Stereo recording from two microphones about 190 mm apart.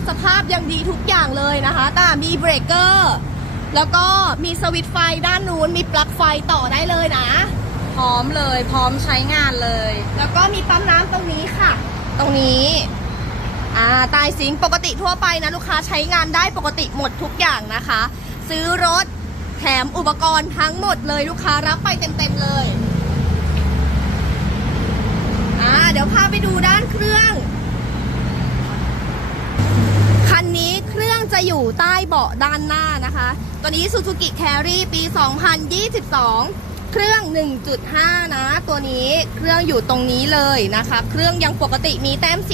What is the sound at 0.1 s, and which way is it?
A woman's voice, 15° right (ahead or behind).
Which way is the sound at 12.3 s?
45° right (ahead or behind).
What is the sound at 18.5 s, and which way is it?
Speech, 10° left (ahead or behind).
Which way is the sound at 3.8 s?
15° right (ahead or behind).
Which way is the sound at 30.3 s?
50° right (ahead or behind).